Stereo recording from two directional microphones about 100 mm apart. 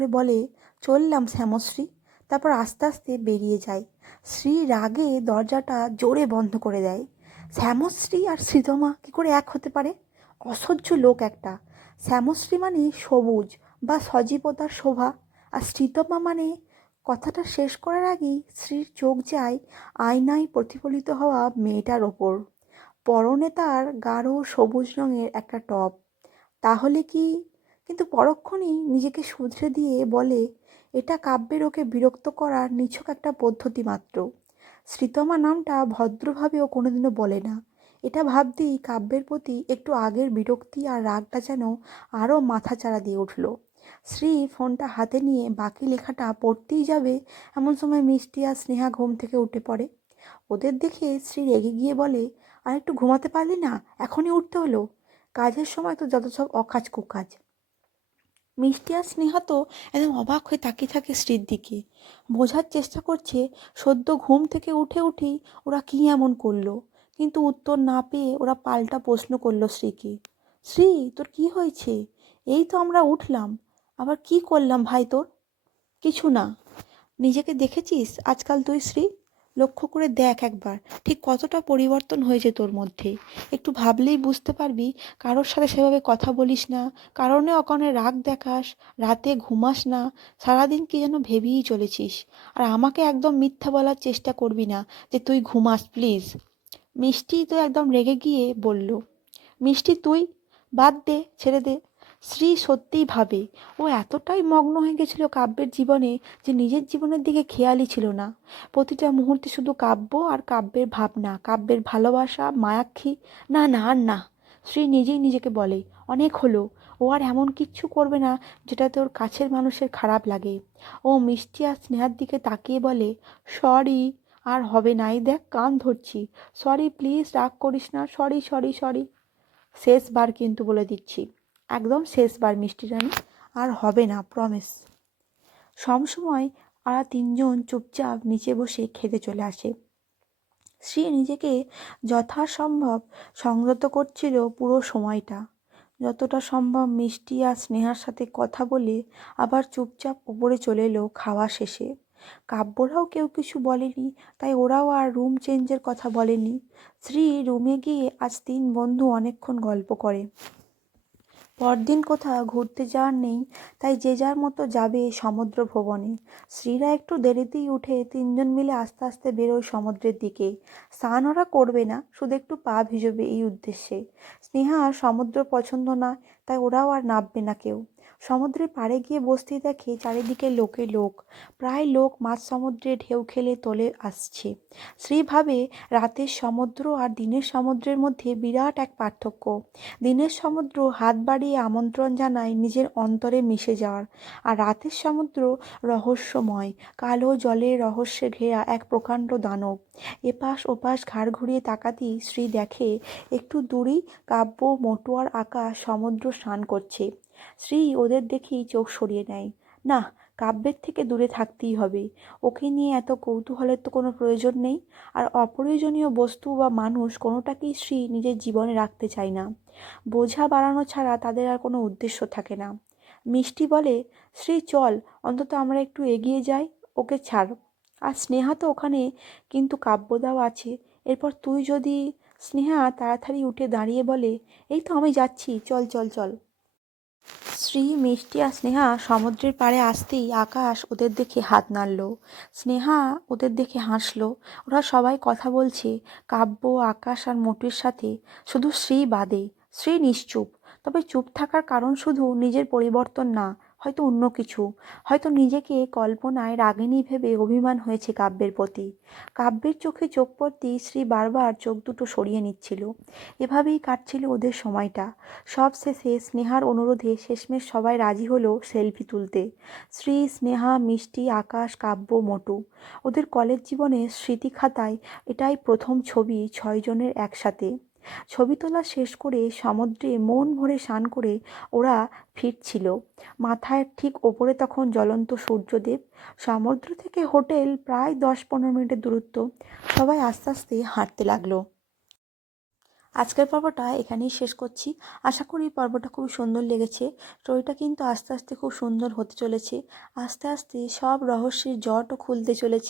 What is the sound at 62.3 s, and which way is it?
Speech, 35° right (ahead or behind).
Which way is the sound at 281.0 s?
25° left (ahead or behind).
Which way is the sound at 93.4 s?
40° right (ahead or behind).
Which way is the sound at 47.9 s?
25° right (ahead or behind).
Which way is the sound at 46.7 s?
25° right (ahead or behind).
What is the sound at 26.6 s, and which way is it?
Speech, 30° right (ahead or behind).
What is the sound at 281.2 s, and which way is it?
A woman's voice, centre (ahead or behind).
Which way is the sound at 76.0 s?
50° right (ahead or behind).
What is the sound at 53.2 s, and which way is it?
Speech, 25° right (ahead or behind).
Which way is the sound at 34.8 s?
25° right (ahead or behind).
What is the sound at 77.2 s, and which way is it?
Speech, 90° right.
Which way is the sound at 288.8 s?
10° left (ahead or behind).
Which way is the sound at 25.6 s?
15° right (ahead or behind).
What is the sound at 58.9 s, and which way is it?
Speech, 30° right (ahead or behind).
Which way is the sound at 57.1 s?
25° right (ahead or behind).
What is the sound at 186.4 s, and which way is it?
Speech, 5° left (ahead or behind).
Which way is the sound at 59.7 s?
90° right.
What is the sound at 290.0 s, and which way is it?
Speech, 25° right (ahead or behind).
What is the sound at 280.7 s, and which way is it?
A woman's voice, centre (ahead or behind).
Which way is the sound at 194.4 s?
Centre (ahead or behind).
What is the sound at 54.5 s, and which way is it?
Speech, 20° right (ahead or behind).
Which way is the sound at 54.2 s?
Centre (ahead or behind).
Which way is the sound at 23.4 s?
25° right (ahead or behind).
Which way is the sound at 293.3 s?
40° right (ahead or behind).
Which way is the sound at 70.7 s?
35° right (ahead or behind).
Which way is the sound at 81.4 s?
90° right.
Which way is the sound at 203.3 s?
25° right (ahead or behind).